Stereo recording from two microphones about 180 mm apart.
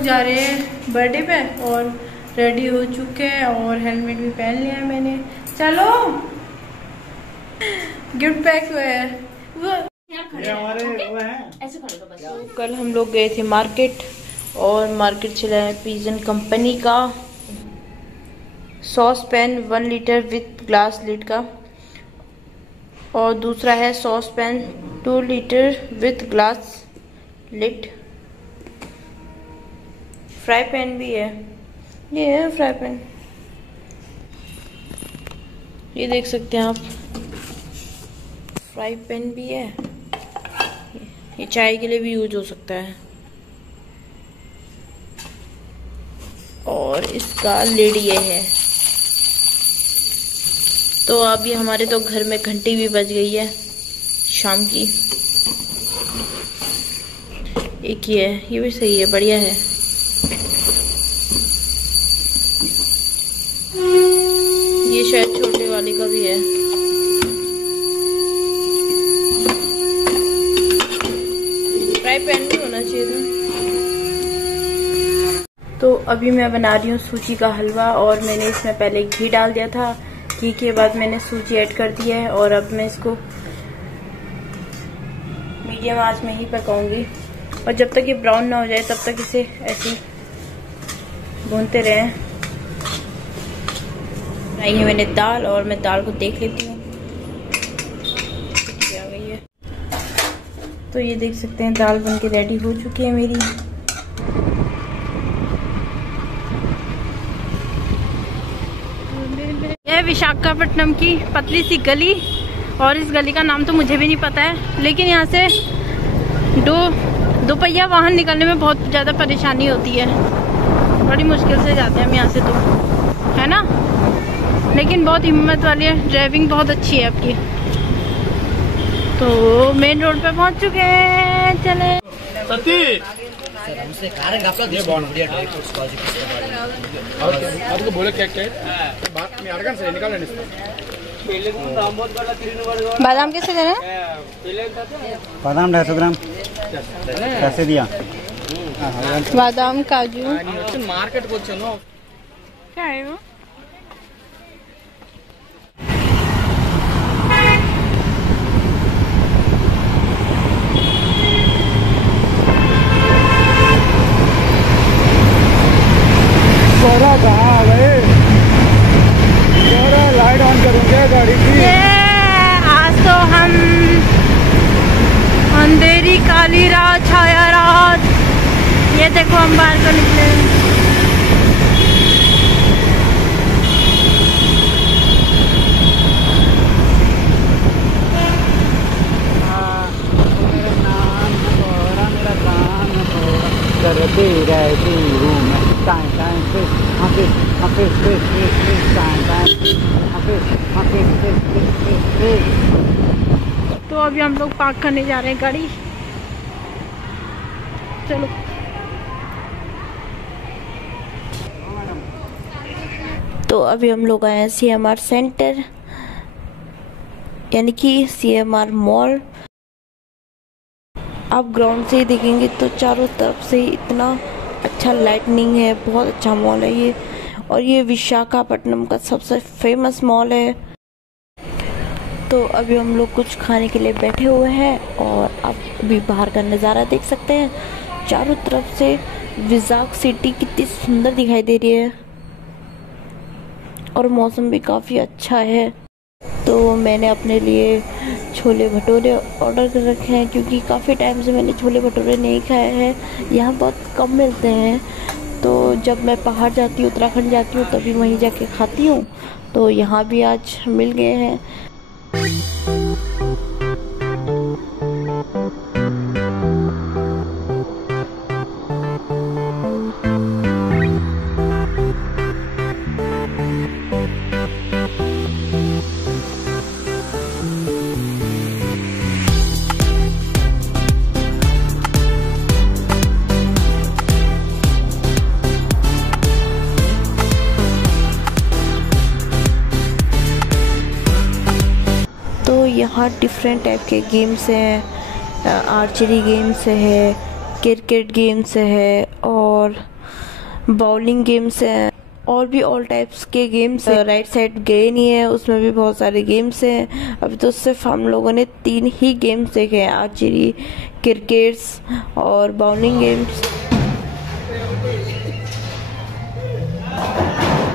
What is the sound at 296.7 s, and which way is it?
Speech, 60° left (ahead or behind).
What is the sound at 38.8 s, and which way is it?
A woman's voice, 20° right (ahead or behind).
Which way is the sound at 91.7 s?
10° left (ahead or behind).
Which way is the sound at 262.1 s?
10° left (ahead or behind).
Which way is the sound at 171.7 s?
10° right (ahead or behind).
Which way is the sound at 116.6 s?
Centre (ahead or behind).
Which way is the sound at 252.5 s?
55° left (ahead or behind).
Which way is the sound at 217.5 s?
60° left (ahead or behind).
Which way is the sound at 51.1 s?
Centre (ahead or behind).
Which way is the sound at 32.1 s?
10° right (ahead or behind).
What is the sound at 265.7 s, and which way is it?
Music, centre (ahead or behind).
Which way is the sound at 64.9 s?
Centre (ahead or behind).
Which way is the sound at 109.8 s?
5° right (ahead or behind).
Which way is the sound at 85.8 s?
15° left (ahead or behind).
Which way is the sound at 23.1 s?
Centre (ahead or behind).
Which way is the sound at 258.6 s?
60° left (ahead or behind).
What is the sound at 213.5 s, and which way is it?
A woman's voice, 60° left (ahead or behind).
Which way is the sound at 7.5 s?
10° right (ahead or behind).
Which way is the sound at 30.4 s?
5° left (ahead or behind).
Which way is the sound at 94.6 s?
5° left (ahead or behind).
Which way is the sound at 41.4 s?
5° left (ahead or behind).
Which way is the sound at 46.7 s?
10° right (ahead or behind).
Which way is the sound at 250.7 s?
55° left (ahead or behind).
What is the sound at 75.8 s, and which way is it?
A woman's voice, 10° left (ahead or behind).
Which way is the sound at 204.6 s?
5° left (ahead or behind).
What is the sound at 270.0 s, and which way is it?
Music, centre (ahead or behind).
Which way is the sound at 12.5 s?
Centre (ahead or behind).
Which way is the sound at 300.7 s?
55° left (ahead or behind).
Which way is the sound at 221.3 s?
55° left (ahead or behind).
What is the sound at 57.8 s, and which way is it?
Speech, centre (ahead or behind).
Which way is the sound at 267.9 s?
Centre (ahead or behind).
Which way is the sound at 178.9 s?
5° right (ahead or behind).